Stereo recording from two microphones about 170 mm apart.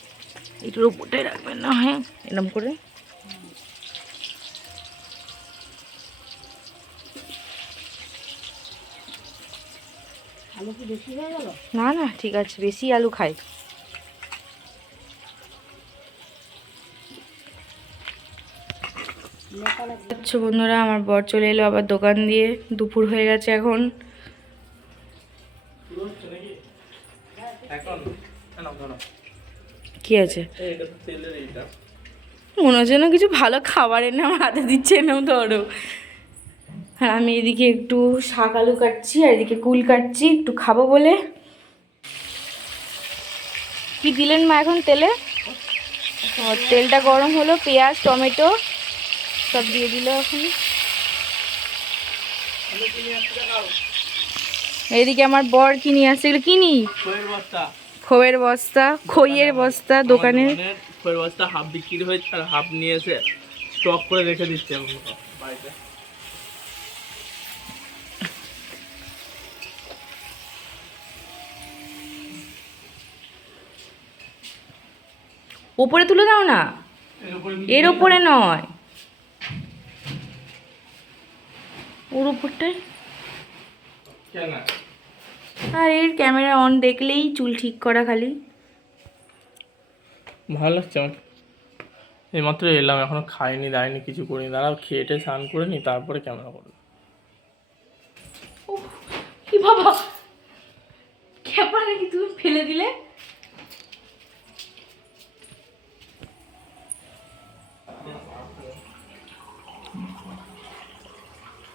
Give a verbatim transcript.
এটার উপরটাই রাখবেন না হয় এরকম করে। আলু কি বেশি হয়ে গেল? না না ঠিক আছে, বেশি আলু খাই। আচ্ছা বন্ধুরা, আমার বর চলে এলো আবার দোকান দিয়ে, দুপুর হয়ে গেছে এখন। কি আছে মনে হচ্ছে না কিছু ভালো খাবার এনে আমার হাতে দিচ্ছে, এরকম ধরো। আর আমি এদিকে একটু শাক আলু কাটছি আর এদিকে কুল কাটছি একটু খাবো বলে। কি দিলেন মা এখন তেলে? তেলটা গরম হলো, পেঁয়াজ টমেটো সব দিয়ে দিল। এখন এদিকে আমার বর কি নিয়ে আসছে, এগুলো কিনি খোয়ের বস্তা, খইয়ের বস্তা দোকানে খইয়ের বস্তা হাফ বিক্রি হয়েছে আর হাফ নিয়ে এসে স্টক করে রেখে দিচ্ছে বাড়িতে। উপরে তুলে দাও না, এর উপরে নয়, ওর উপরটাই। আর এর ক্যামেরা অন দেখলেই চুল ঠিক করা খালি। ভালো লাগছে আমার। এইমাত্র এলাম, এখনো খাইনি দাইনি কিছু করিনি। দাঁড়াও খেয়েটে স্নান করে নি তারপরে ক্যামেরা করবো। কি বাবা খেপা নাকি তুমি ফেলে দিলে?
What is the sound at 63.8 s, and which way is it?
Speech, 15° right (ahead or behind).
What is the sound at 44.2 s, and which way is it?
A woman's voice, centre (ahead or behind).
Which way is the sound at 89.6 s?
80° left.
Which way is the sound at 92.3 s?
30° left (ahead or behind).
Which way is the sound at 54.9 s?
Centre (ahead or behind).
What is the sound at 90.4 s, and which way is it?
Speech, 65° left (ahead or behind).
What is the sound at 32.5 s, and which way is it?
A woman's voice, centre (ahead or behind).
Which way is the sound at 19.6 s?
15° left (ahead or behind).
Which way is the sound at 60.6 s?
20° left (ahead or behind).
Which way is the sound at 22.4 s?
Centre (ahead or behind).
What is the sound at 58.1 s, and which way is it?
Speech, 5° right (ahead or behind).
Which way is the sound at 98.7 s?
5° right (ahead or behind).